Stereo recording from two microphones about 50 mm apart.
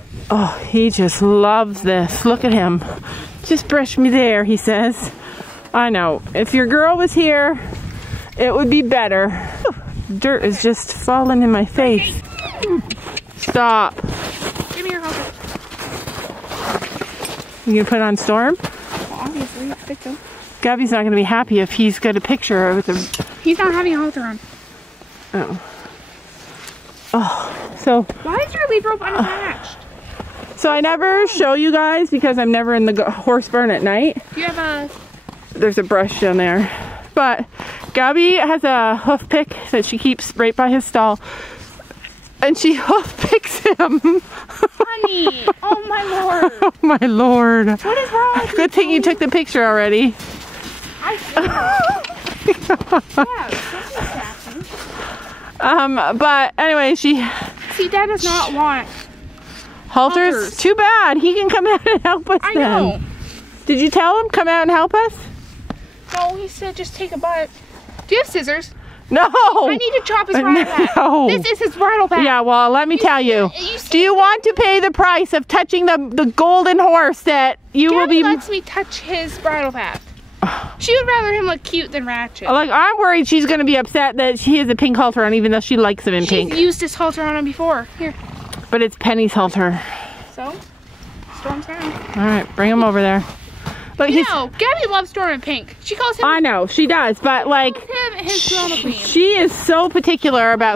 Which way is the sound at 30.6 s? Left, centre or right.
Left.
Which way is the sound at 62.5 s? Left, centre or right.
Left.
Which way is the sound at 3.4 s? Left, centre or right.
Centre.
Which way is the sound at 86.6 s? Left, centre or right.
Centre.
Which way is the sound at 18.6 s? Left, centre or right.
Right.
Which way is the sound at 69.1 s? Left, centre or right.
Left.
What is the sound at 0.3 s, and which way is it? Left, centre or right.
Speech, left.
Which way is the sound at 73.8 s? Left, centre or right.
Centre.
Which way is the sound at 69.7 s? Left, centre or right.
Centre.